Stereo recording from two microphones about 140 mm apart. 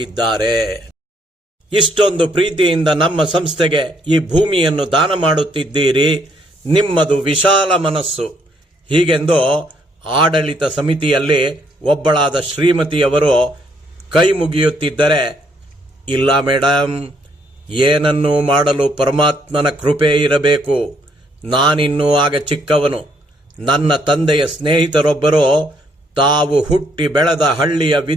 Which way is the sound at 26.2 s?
35° right (ahead or behind).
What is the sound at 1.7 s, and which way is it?
A man's voice, 35° right (ahead or behind).